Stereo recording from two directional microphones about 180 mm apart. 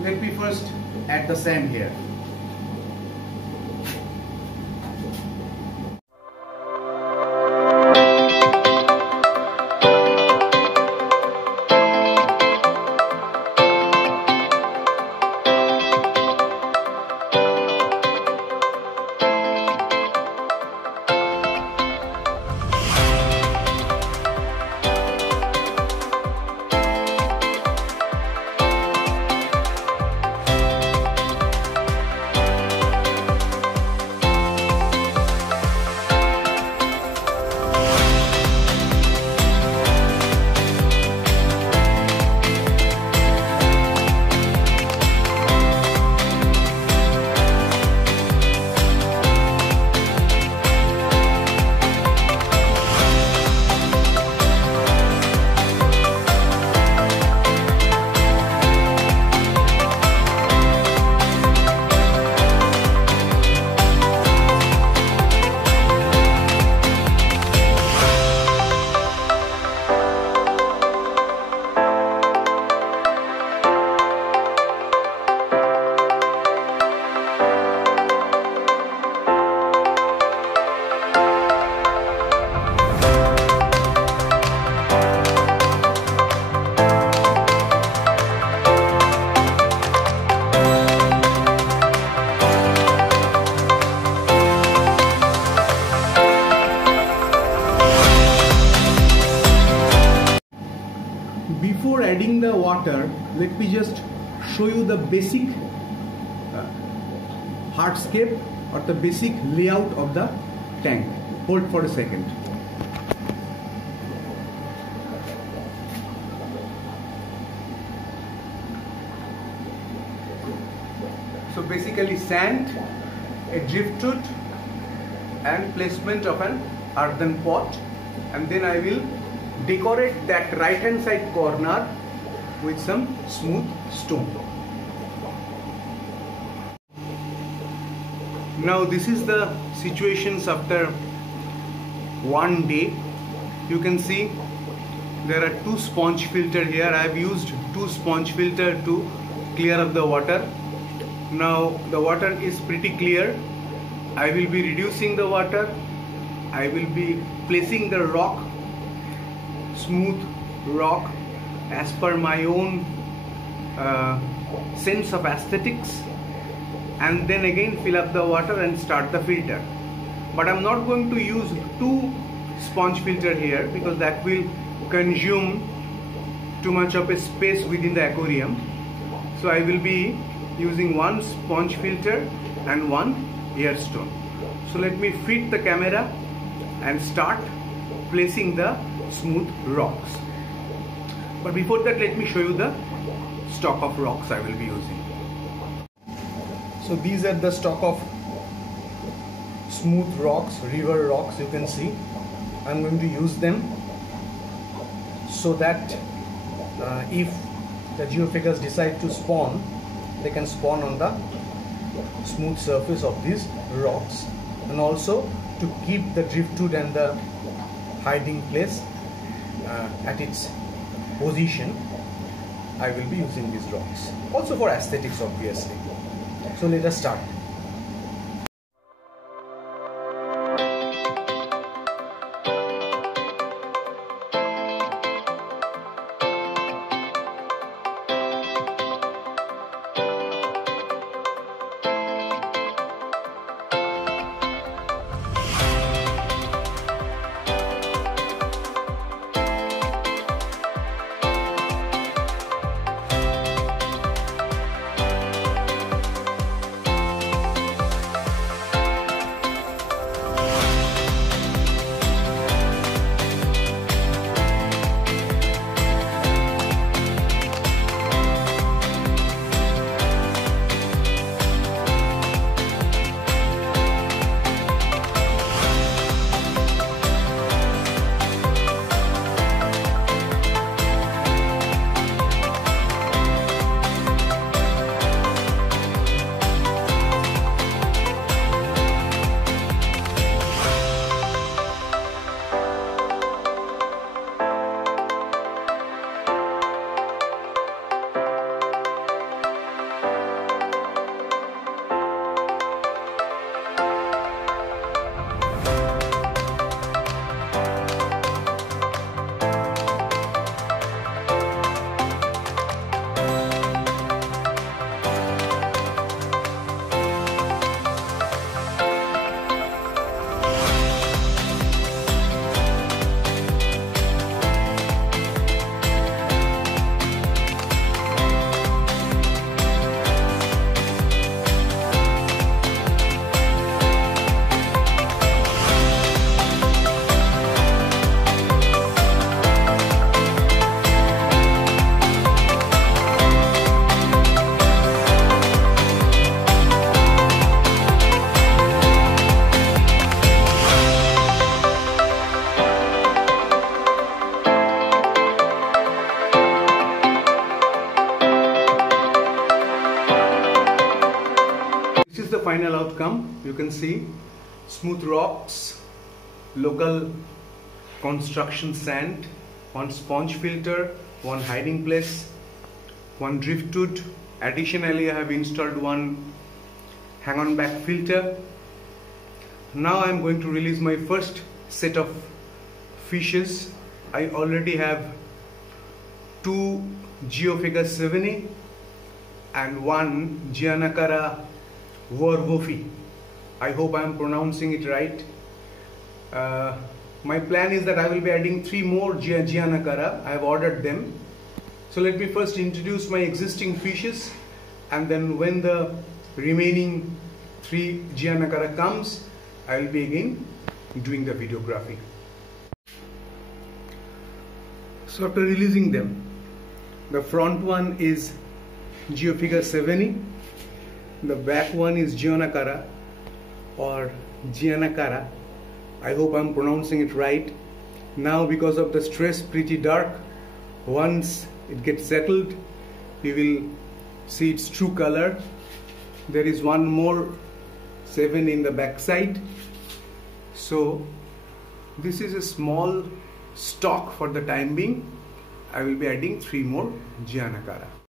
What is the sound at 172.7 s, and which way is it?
Speech, 5° left (ahead or behind).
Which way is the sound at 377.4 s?
5° left (ahead or behind).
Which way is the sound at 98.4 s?
Centre (ahead or behind).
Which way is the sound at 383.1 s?
5° left (ahead or behind).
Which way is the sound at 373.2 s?
5° left (ahead or behind).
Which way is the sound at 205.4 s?
10° left (ahead or behind).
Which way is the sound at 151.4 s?
5° left (ahead or behind).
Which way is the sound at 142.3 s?
Centre (ahead or behind).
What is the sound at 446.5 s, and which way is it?
A man's voice, 5° left (ahead or behind).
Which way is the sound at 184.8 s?
10° left (ahead or behind).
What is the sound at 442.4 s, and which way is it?
A man's voice, 5° left (ahead or behind).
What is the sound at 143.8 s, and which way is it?
Speech, 5° left (ahead or behind).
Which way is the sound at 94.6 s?
Centre (ahead or behind).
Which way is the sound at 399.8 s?
5° left (ahead or behind).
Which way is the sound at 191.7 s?
10° left (ahead or behind).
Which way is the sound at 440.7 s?
5° left (ahead or behind).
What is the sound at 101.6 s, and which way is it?
Speech, 25° left (ahead or behind).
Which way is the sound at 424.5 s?
Centre (ahead or behind).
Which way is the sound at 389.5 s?
5° left (ahead or behind).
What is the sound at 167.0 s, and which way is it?
Speech, 5° left (ahead or behind).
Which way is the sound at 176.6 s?
5° left (ahead or behind).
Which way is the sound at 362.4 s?
10° left (ahead or behind).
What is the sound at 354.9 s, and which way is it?
Music, centre (ahead or behind).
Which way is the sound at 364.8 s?
5° left (ahead or behind).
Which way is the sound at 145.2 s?
5° left (ahead or behind).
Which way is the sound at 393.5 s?
Centre (ahead or behind).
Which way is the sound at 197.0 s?
5° left (ahead or behind).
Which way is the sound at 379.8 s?
5° left (ahead or behind).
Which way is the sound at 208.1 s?
10° left (ahead or behind).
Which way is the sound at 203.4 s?
5° left (ahead or behind).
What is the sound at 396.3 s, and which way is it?
A man's voice, 10° left (ahead or behind).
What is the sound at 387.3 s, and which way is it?
A man's voice, 5° left (ahead or behind).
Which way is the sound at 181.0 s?
10° left (ahead or behind).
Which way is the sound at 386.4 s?
5° left (ahead or behind).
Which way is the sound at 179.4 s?
10° left (ahead or behind).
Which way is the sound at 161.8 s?
5° left (ahead or behind).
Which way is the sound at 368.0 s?
5° left (ahead or behind).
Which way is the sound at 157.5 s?
5° left (ahead or behind).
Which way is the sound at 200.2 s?
10° left (ahead or behind).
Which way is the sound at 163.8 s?
5° left (ahead or behind).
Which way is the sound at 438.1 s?
5° left (ahead or behind).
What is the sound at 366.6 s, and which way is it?
Speech, 5° left (ahead or behind).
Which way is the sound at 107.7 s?
30° left (ahead or behind).